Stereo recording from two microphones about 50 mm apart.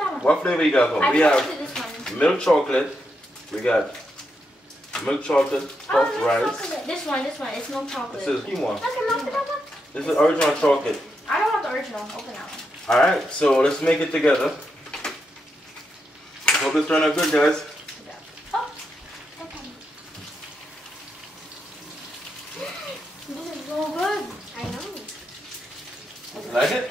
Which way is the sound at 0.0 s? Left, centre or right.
Centre.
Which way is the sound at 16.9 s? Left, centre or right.
Centre.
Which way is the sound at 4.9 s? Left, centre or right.
Centre.